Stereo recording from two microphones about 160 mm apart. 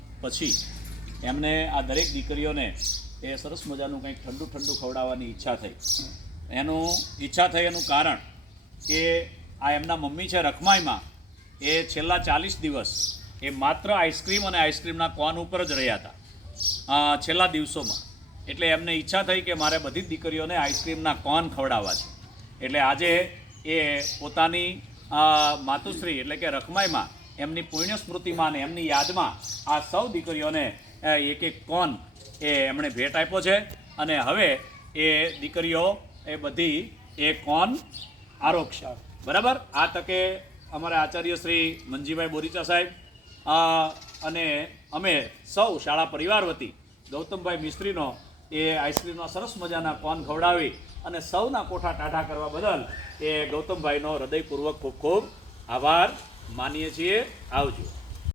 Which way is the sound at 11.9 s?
15° right (ahead or behind).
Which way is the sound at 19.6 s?
5° left (ahead or behind).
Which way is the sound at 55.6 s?
Centre (ahead or behind).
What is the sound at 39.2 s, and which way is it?
Speech, centre (ahead or behind).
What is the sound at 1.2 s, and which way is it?
A man's voice, 30° right (ahead or behind).